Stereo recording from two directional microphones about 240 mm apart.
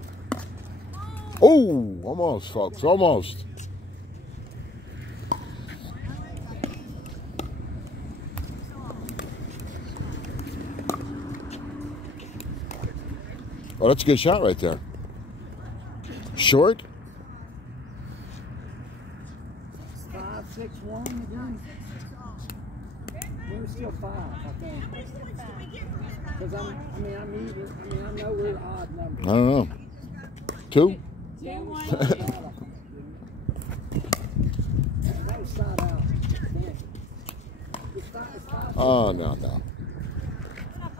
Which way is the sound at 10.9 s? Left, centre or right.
Centre.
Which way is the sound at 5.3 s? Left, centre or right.
Right.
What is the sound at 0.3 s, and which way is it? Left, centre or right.
Chop, centre.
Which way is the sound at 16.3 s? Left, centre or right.
Centre.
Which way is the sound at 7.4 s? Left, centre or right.
Left.